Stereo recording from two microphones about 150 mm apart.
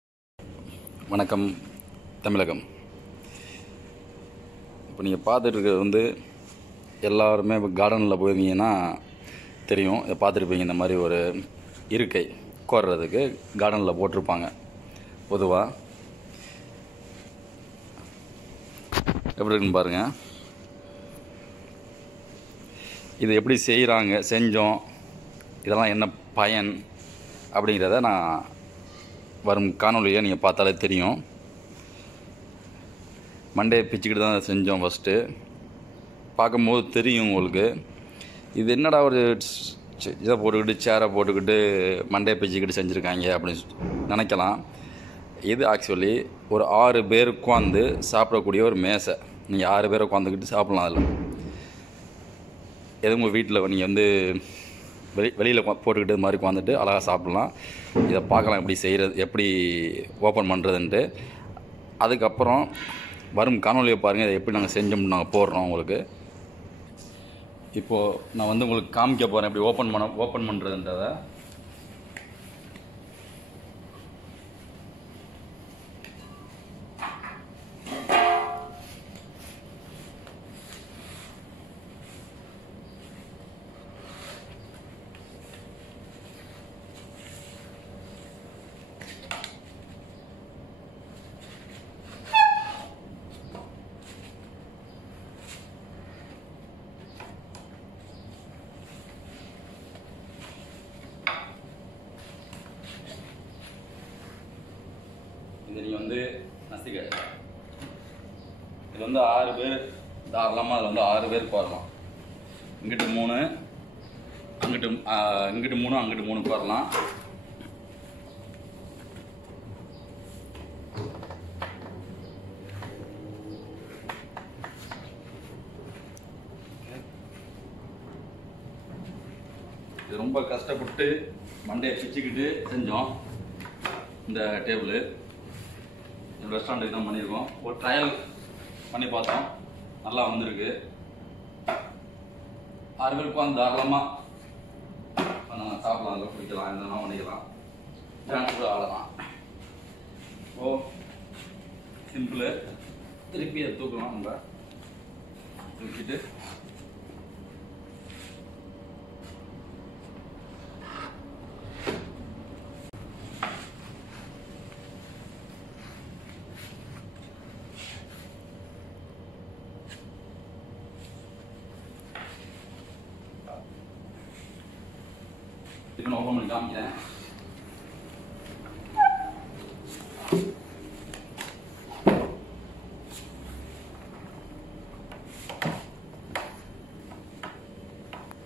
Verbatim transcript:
வணக்கம் தமிழகம். இப்போ நீங்கள் பார்த்துட்டு இருக்கிறது வந்து எல்லாருமே இப்போ கார்டனில் போயிருந்தீங்கன்னா தெரியும், இதை பார்த்துருப்பீங்க. இந்த மாதிரி ஒரு இருக்கை உட்கார்றதுக்கு கார்டனில் போட்டிருப்பாங்க. பொதுவாக எப்படி இருக்குன்னு பாருங்கள். இது எப்படி செய்கிறாங்க, செஞ்சோம், இதெல்லாம் என்ன பயன் அப்படிங்கிறத நான் வரும் காணொலியை நீங்கள் பார்த்தாலே தெரியும். மண்டையை பிச்சுக்கிட்டு தான் செஞ்சோம். ஃபஸ்ட்டு பார்க்கும்போது தெரியும் உங்களுக்கு, இது என்னடா ஒரு இதை போட்டுக்கிட்டு சேரை போட்டுக்கிட்டு மண்டையை பிச்சுக்கிட்டு செஞ்சுருக்காங்க அப்படின்னு நினைக்கலாம். இது ஆக்சுவலி ஒரு ஆறு பேர் உட்காந்து சாப்பிடக்கூடிய ஒரு மேசை. நீங்கள் ஆறு பேர் உட்காந்துக்கிட்டு சாப்பிட்லாம். அதில் எதுவும் உங்கள் வீட்டில் நீங்கள் வந்து வெளி வெளியில் போட்டுக்கிட்டு இது மாதிரி உட்காந்துட்டு அழகாக சாப்பிட்லாம். இதை பார்க்கலாம் எப்படி செய்கிறது, எப்படி ஓப்பன் பண்ணுறதுன்ட்டு. அதுக்கப்புறம் வரும் காணொலியை பாருங்கள், இதை எப்படி நாங்கள் செஞ்சோம்னு நாங்கள் போடுறோம் உங்களுக்கு. இப்போது நான் வந்து உங்களுக்கு காமிக்க போகிறேன் எப்படி ஓப்பன் பண்ண ஓப்பன் பண்ணுறதுன்றதை. இது நீங்கள் வந்து நசிக்க இது வந்து ஆறு பேர் தாராளமாக அதில் வந்து ஆறு பேர் உட்காரலாம். இங்கிட்டு மூணு, அங்கிட்டு இங்கிட்டு மூணு, அங்கிட்டு மூணு உட்காரலாம். இது ரொம்ப கஷ்டப்பட்டு மண்டையை பிச்சுக்கிட்டு செஞ்சோம். இந்த டேபிள் ரெஸ்டாரண்ட்டுக்கு தான் பண்ணியிருக்கோம். ஒரு ட்ரையல் பண்ணி பார்த்தோம், நல்லா வந்திருக்கு. ஆறு பேருக்கு வந்து தாராளமாக சாப்பிடலாம், அதில் குடிக்கலாம், என்னென்னா பண்ணிக்கலாம், டான்ஸ் ஆடலாம். ஓ சிம்பிளு. திருப்பி அதை தூக்கலாம். நம்ம தூக்கிட்டு இப்போ நான் ஓப்பன் பண்ணி காமிக்கிறேன்.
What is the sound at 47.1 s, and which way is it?
Speech, 5° left (ahead or behind).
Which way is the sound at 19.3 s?
5° left (ahead or behind).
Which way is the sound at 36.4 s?
10° left (ahead or behind).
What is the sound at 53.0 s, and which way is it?
Speech, 5° left (ahead or behind).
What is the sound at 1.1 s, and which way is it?
Speech, centre (ahead or behind).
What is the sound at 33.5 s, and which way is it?
Speech, 15° left (ahead or behind).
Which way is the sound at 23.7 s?
10° left (ahead or behind).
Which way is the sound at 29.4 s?
10° left (ahead or behind).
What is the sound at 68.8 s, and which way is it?
Speech, 25° left (ahead or behind).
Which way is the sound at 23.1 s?
10° left (ahead or behind).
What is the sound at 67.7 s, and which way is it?
Speech, 65° left (ahead or behind).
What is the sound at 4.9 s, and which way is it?
Speech, centre (ahead or behind).